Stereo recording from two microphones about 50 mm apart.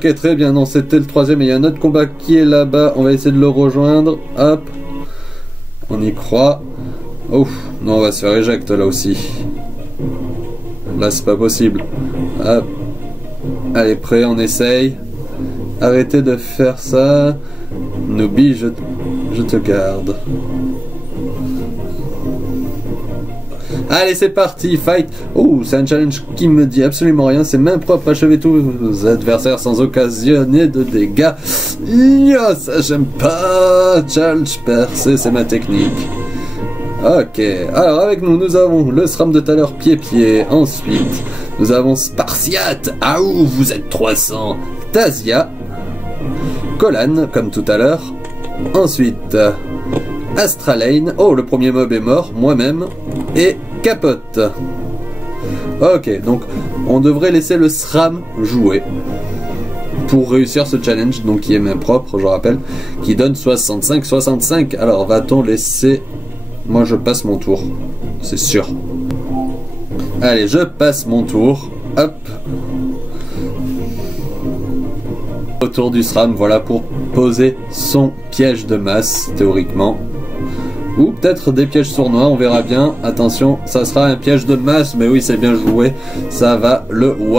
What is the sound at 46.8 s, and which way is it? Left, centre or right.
Speech, centre.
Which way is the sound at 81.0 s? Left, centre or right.
Centre.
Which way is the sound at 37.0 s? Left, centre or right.
Centre.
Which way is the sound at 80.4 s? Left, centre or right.
Centre.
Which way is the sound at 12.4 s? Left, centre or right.
Centre.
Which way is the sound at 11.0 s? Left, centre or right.
Centre.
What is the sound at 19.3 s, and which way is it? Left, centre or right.
Speech, centre.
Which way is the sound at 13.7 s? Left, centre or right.
Centre.